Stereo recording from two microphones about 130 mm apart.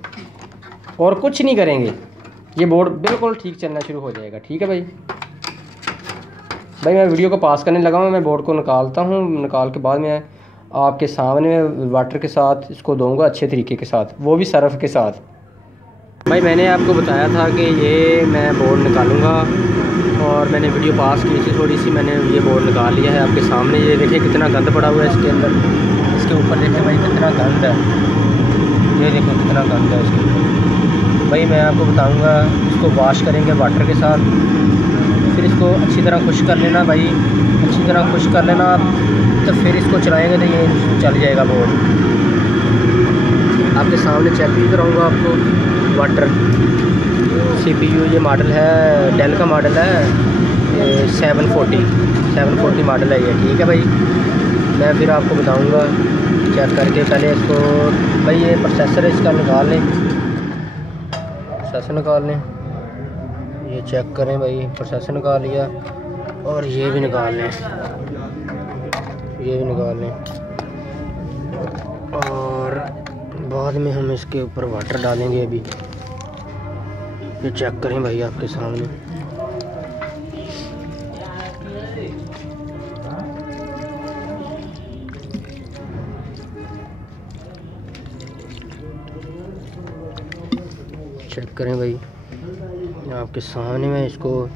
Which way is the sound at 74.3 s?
15° right (ahead or behind).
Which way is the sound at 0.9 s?
10° right (ahead or behind).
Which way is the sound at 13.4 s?
Centre (ahead or behind).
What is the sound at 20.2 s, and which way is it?
Vehicle, 5° right (ahead or behind).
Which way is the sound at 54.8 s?
5° right (ahead or behind).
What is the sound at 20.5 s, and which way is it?
Speech, 10° left (ahead or behind).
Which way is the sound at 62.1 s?
10° left (ahead or behind).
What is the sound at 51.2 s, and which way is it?
Speech, centre (ahead or behind).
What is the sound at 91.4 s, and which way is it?
Speech, 5° right (ahead or behind).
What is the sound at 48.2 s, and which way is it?
Speech, 5° right (ahead or behind).